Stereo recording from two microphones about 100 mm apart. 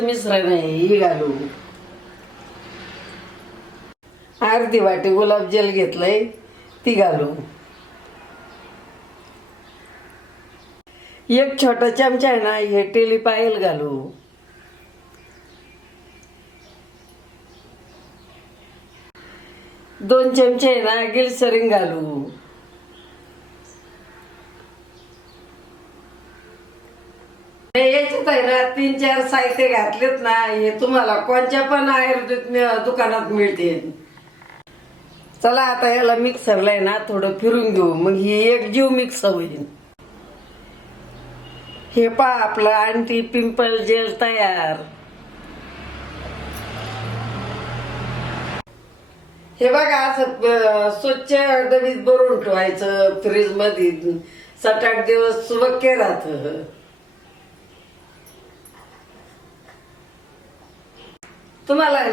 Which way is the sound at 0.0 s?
15° left (ahead or behind).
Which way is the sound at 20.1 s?
20° left (ahead or behind).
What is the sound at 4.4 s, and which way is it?
A woman's voice, 20° left (ahead or behind).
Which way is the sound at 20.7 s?
25° left (ahead or behind).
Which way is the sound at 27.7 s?
Centre (ahead or behind).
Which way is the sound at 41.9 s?
25° left (ahead or behind).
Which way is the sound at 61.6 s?
Centre (ahead or behind).